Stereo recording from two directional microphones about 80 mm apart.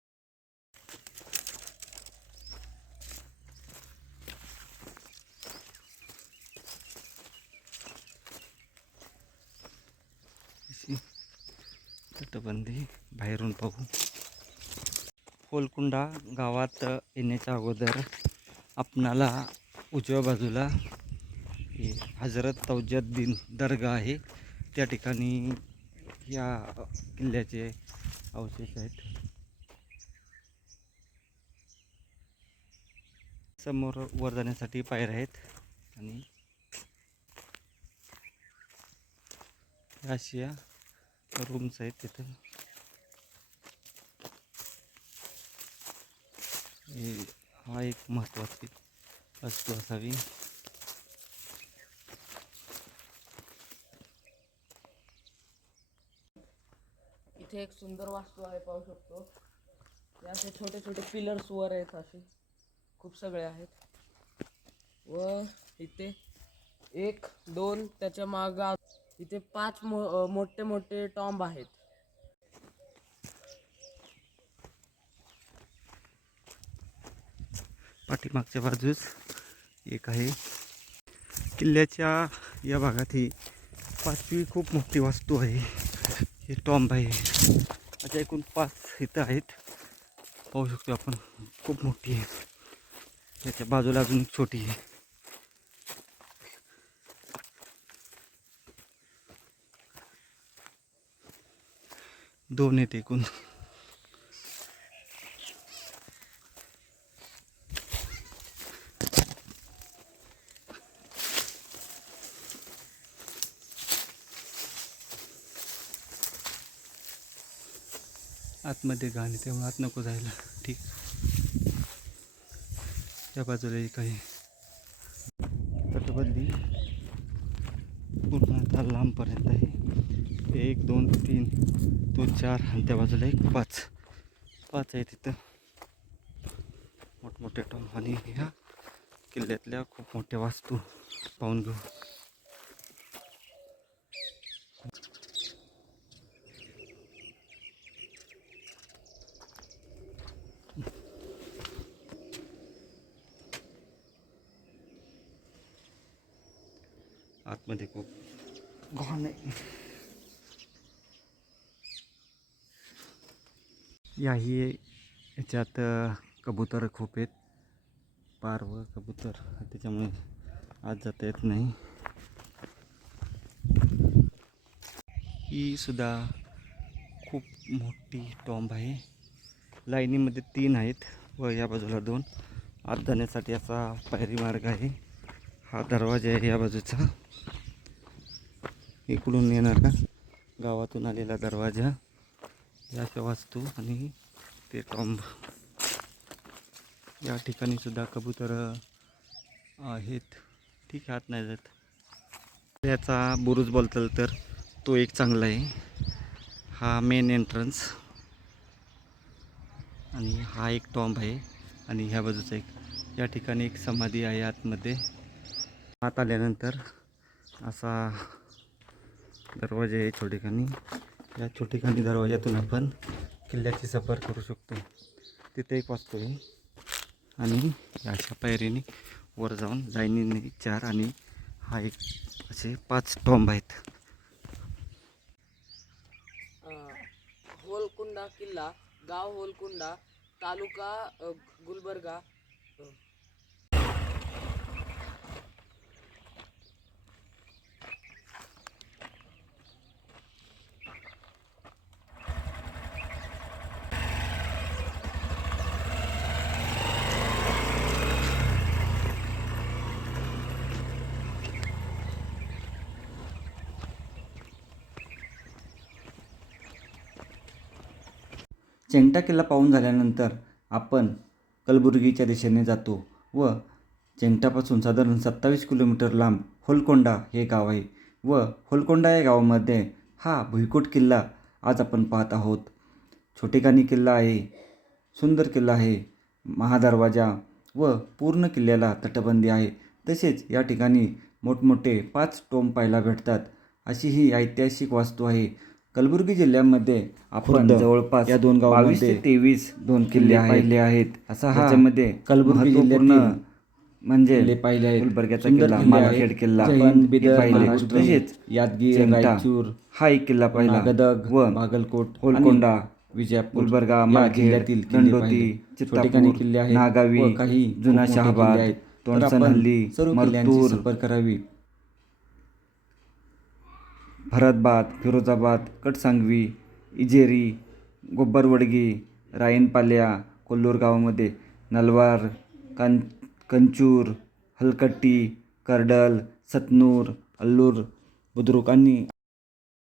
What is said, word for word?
तटबंदी बाहेरून पाहू. होलकुंडा गावात येण्याच्या अगोदर आपणाला उजव्या बाजूला हजरत तौज्जुद्दीन दर्गा आहे. त्या ठिकाणी या किल्ल्याचे अवशेष आहेत. समोर वर जाण्यासाठी पायऱ्या आहेत आणि अशी रूम्स आहेत तिथं. हा एक महत्त्वाची वस्तू असावी. इथे एक सुंदर वास्तू आहे, पाहू शकतो. याचे छोटे छोटे पिलर्स वर आहेत, असे खूप सगळे आहेत. व इथे एक दोन त्याच्या माग इथे पाच मो मोठे मोठे टॉम्ब आहेत. पाठीमागच्या बाजूस एक आहे. किल्ल्याच्या या भागात ही पाचवी खूप मोठी वास्तू आहे. हे टॉम्ब आहे. आता एकूण पाच इथं आहेत, पाहू शकतो आपण. खूप मोठी आहे. त्याच्या बाजूला अजून एक छोटी आहे. दोन आहेत एकूण. आतमध्ये घाण त्यामुळे आत नको जायला. ठीक. त्या बाजूला एक आहे तटबंदी, पूर्ण आता लांबपर्यंत आहे. एक दोन तीन दोन चार आणि त्या बाजूला एक पाच पाच आहे तिथं मोठमोठे टॉम्ब. आणि ह्या किल्ल्यातल्या खूप मोठ्या वास्तू पाहून घेऊ. आतमध्ये खूप घाण आहे. याही याच्यात कबूतर खूप आहेत, पारवं कबूतर, त्याच्यामुळे आज जाता येत नाही. ही सुद्धा खूप मोठी टॉम्ब आहे. लाईनीमध्ये तीन आहेत व या बाजूला दोन. आत जाण्यासाठी असा पायरी मार्ग आहे. हा दरवाजा आहे या बाजूचा. इकडून येणारा गावातून आलेला दरवाजा, या अशा वास्तू आणि ते टॉम्ब. या ठिकाणी सुद्धा कबूतर आहेत. ठीक आहे, आत नाही जात. याचा बुरुज बोलताल तर तो एक चांगला आहे. हा मेन एंट्रन्स आणि हा एक टॉम्ब आहे आणि ह्या बाजूचा एक. या ठिकाणी एक समाधी आहे आतमध्ये. आत आल्यानंतर असा दरवाजा आहे छोटेखानी. या छोटेखानी दरवाजातून आपण किल्ल्याची सफर करू शकतो. तिथे एक वास्तू आहे आणि अशा पायरीने वर जाऊन जाईनीने चार आणि हा एक असे पाच टॉम्ब आहेत. होलकुंडा किल्ला, गाव होलकुंडा, तालुका गुलबर्गा. चेंगटा किल्ला पाहून झाल्यानंतर आपण कलबुर्गीच्या दिशेने जातो व चेंगटापासून साधारण सत्तावीस किलोमीटर लांब होलकोंडा हे गाव आहे व होलकोंडा या गावामध्ये हा भुईकोट किल्ला आज आपण पाहत आहोत. छोटेखानी किल्ला आहे, सुंदर किल्ला आहे, महादरवाजा व पूर्ण किल्ल्याला तटबंदी आहे. तसेच या ठिकाणी मोठमोठे पाच टॉम्ब पाहायला भेटतात. अशी ही ऐतिहासिक वास्तू आहे. कलबुर्गी जिल्ह्यामध्ये आपण जवळपास या दोन गावांमध्ये तेवीस दोन किल्ले पाहिले आहेत. असा हा त्यामध्ये कलबुर्गी जिल्ह्यातील म्हणजे पाहिले आहेत. गुलबर्ग्याचा किल्ला, मालखेड किल्ला, तसेच यादगीर, रायचूर हा एक किल्ला पाहिला, गदग व बागलकोट, होलकोंडा, विजयपूर, गुलबर्गा, जिल्ह्यातील गंडोती, छोटेखानी किल्ले आहेत, नागावी, काही जुना शहाबाद, तोंडसनहल्ली, मरतूर सफर करावी, भरतबाद, फिरोजाबाद, कटसांगवी, इजेरी, गोब्बरवडगी, रायनपाल्या, कोल्लूर गावामध्ये, नलवार, कां कंचूर, हलकट्टी, कर्डल, सतनूर, अल्लूर, बुद्रुक आणि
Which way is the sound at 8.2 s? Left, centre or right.
Left.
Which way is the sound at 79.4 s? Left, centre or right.
Left.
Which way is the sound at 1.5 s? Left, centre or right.
Right.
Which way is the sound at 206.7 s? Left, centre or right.
Centre.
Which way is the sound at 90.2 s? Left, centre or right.
Left.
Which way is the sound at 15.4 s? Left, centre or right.
Centre.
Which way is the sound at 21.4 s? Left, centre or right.
Centre.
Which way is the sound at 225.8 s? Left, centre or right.
Right.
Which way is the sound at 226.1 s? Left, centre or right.
Right.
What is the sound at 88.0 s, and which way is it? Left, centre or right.
Speech, left.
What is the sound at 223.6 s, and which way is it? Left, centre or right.
Speech, right.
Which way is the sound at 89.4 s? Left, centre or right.
Centre.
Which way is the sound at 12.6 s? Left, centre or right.
Left.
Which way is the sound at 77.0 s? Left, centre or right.
Left.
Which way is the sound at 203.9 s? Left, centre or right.
Centre.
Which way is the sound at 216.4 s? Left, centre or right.
Right.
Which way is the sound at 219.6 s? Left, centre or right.
Right.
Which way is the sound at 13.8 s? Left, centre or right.
Centre.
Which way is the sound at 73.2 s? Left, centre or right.
Left.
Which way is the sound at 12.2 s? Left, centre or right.
Centre.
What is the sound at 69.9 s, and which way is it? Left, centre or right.
Speech, left.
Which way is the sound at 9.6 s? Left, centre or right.
Left.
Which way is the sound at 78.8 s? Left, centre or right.
Left.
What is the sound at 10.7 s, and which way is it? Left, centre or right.
Wild animals, left.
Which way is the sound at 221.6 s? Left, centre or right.
Right.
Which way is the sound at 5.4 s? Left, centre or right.
Left.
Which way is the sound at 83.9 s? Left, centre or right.
Left.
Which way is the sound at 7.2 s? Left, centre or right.
Left.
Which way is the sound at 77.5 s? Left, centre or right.
Left.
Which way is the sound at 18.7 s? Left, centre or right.
Centre.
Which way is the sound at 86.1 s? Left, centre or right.
Centre.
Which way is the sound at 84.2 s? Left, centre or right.
Left.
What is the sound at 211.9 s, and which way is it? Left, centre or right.
Speech, centre.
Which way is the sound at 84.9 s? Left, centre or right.
Left.